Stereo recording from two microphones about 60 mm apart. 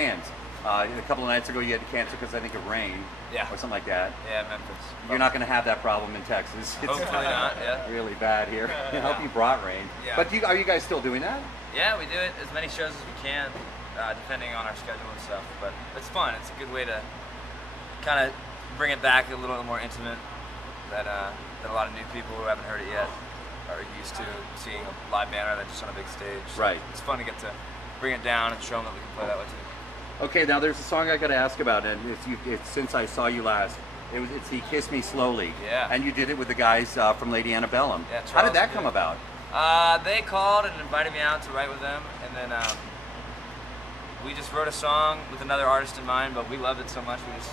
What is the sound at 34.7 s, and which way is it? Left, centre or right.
Speech, left.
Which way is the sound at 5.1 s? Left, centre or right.
Left.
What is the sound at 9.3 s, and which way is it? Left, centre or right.
Speech, left.